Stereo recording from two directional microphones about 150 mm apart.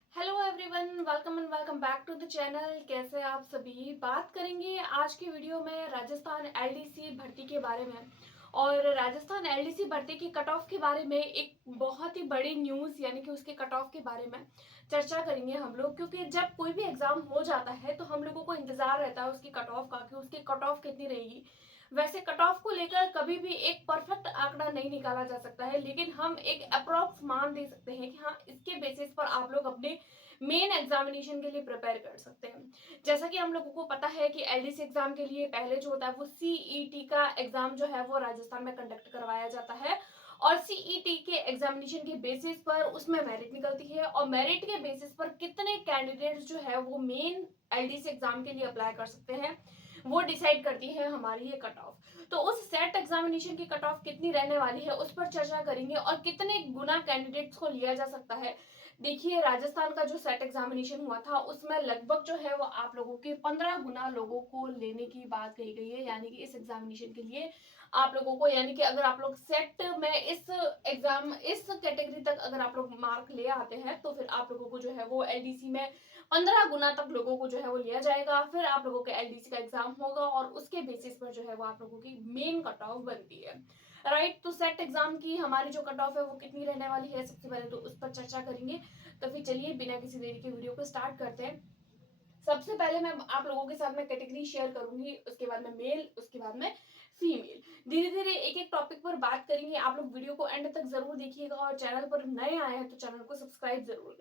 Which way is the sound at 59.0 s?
20° right (ahead or behind).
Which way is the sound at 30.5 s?
10° right (ahead or behind).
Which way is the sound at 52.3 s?
15° right (ahead or behind).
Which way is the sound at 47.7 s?
15° right (ahead or behind).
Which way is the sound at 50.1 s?
15° right (ahead or behind).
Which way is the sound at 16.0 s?
15° right (ahead or behind).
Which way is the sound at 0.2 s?
10° right (ahead or behind).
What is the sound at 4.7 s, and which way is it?
Speech, 10° right (ahead or behind).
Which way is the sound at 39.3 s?
10° right (ahead or behind).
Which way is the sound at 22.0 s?
10° right (ahead or behind).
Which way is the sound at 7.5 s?
5° right (ahead or behind).